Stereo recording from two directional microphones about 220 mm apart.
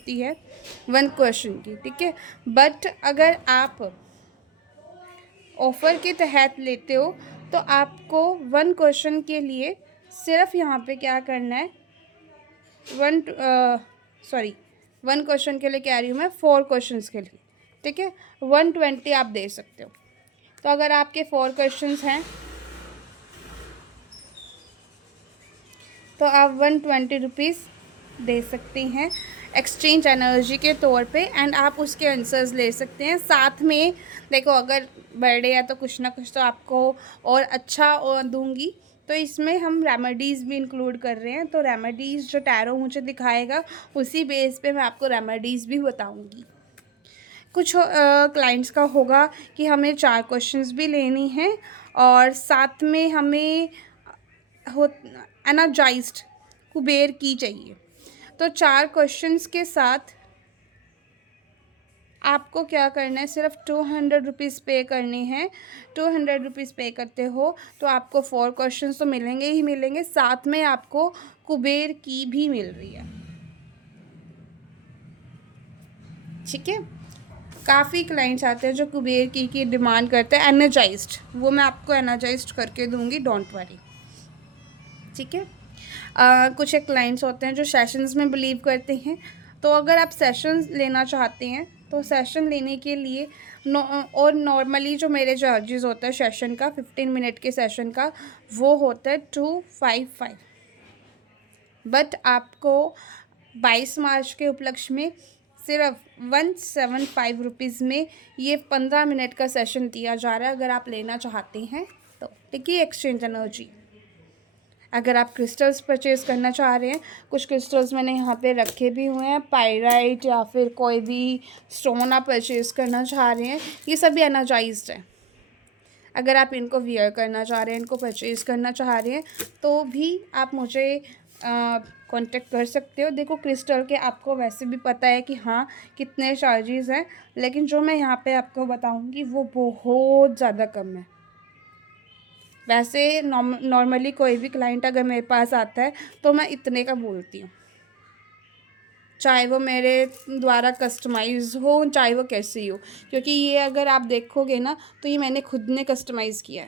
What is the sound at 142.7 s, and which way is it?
A woman's voice, 35° right (ahead or behind).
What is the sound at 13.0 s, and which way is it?
A woman's voice, 40° right (ahead or behind).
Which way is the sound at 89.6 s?
45° right (ahead or behind).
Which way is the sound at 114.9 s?
40° right (ahead or behind).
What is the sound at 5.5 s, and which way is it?
A woman's voice, 40° right (ahead or behind).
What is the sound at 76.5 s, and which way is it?
A woman's voice, 35° right (ahead or behind).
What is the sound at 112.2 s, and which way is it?
A woman's voice, 35° right (ahead or behind).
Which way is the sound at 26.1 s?
35° right (ahead or behind).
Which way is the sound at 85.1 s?
40° right (ahead or behind).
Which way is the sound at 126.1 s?
35° right (ahead or behind).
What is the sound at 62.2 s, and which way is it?
A woman's voice, 45° right (ahead or behind).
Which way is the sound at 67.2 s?
40° right (ahead or behind).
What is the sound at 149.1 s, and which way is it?
A woman's voice, 40° right (ahead or behind).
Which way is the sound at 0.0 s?
45° right (ahead or behind).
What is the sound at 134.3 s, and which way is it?
A woman's voice, 35° right (ahead or behind).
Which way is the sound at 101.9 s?
40° right (ahead or behind).